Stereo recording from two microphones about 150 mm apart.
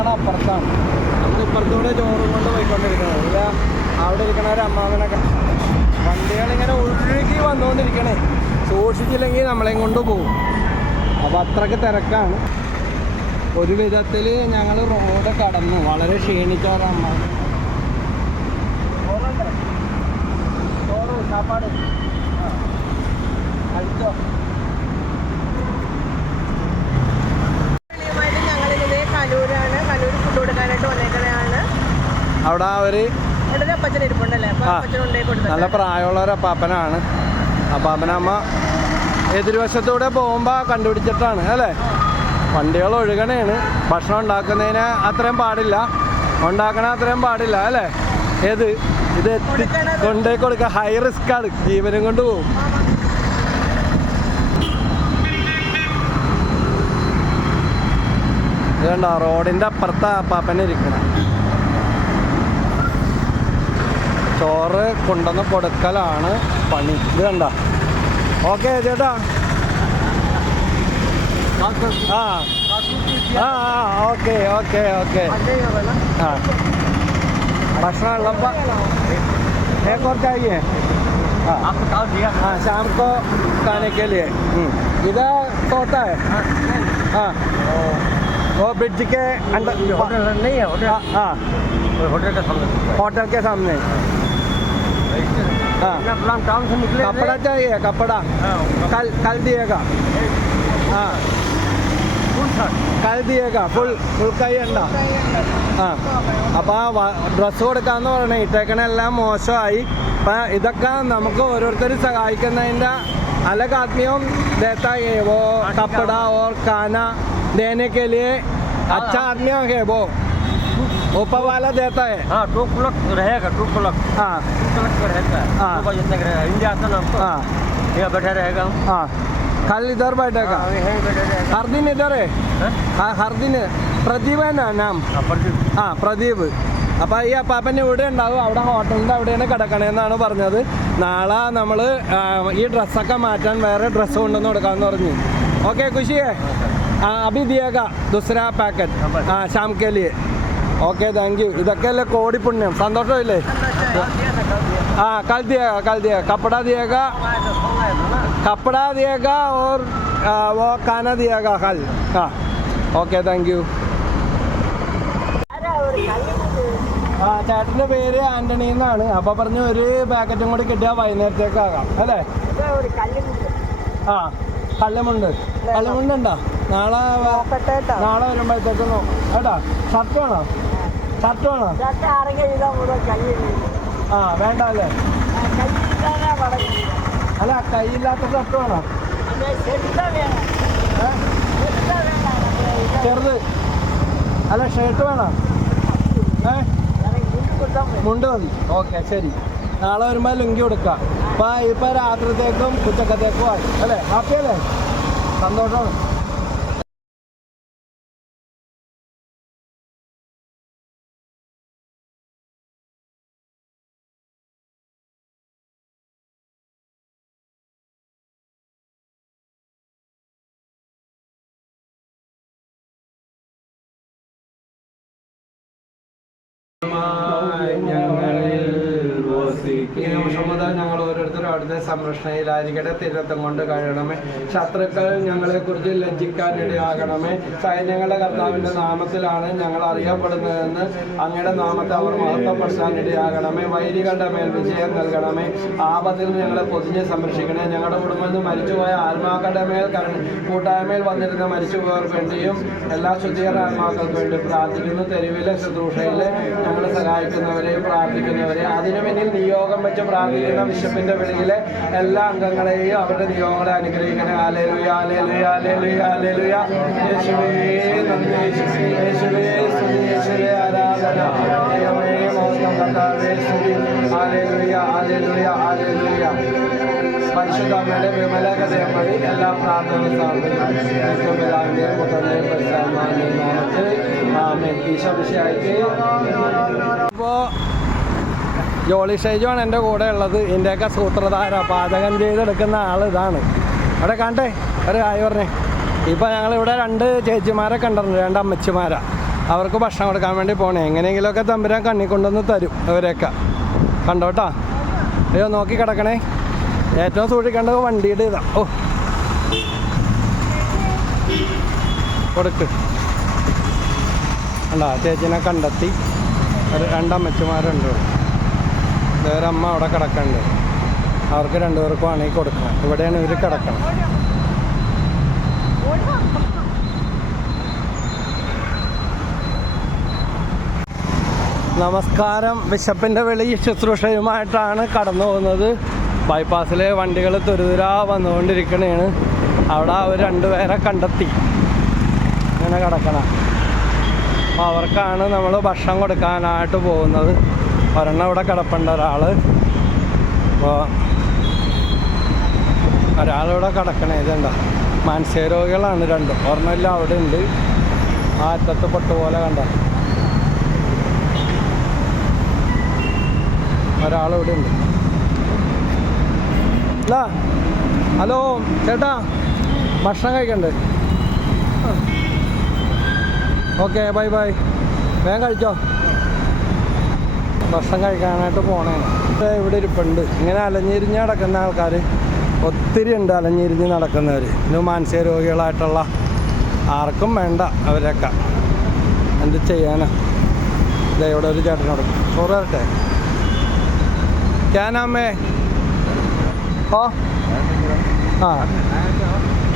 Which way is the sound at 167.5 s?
40° right (ahead or behind).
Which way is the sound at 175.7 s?
35° right (ahead or behind).